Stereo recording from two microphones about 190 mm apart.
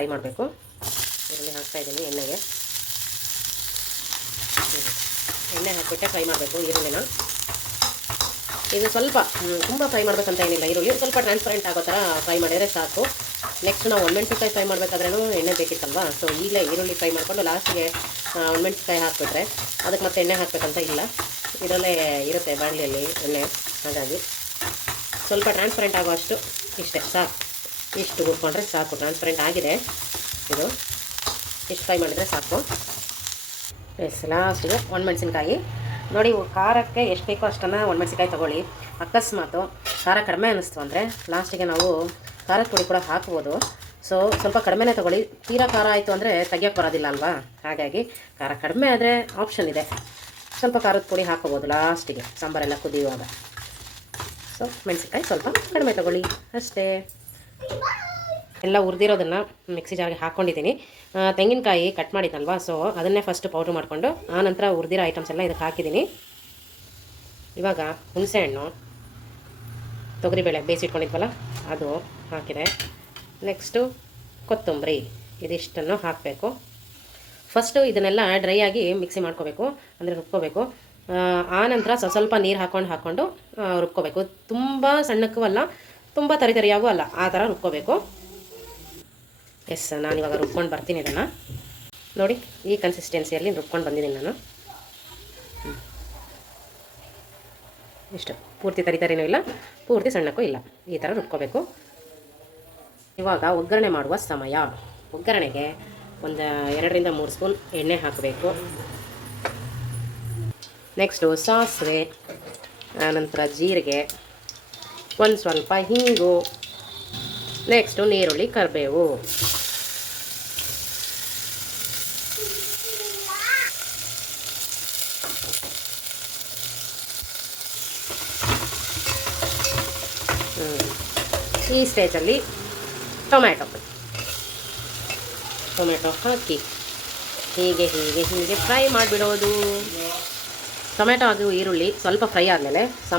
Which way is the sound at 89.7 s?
Centre (ahead or behind).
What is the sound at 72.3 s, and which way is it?
Speech, 5° left (ahead or behind).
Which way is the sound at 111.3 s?
25° left (ahead or behind).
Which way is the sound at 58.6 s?
Centre (ahead or behind).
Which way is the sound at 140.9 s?
Centre (ahead or behind).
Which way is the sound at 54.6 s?
10° left (ahead or behind).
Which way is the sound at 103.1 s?
10° left (ahead or behind).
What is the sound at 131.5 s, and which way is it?
Speech, 10° left (ahead or behind).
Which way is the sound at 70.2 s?
5° left (ahead or behind).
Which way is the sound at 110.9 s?
5° left (ahead or behind).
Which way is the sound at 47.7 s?
10° left (ahead or behind).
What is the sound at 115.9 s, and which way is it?
A woman's voice, 5° left (ahead or behind).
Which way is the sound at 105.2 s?
40° left (ahead or behind).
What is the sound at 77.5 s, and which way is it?
Speech, 5° right (ahead or behind).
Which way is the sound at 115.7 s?
15° left (ahead or behind).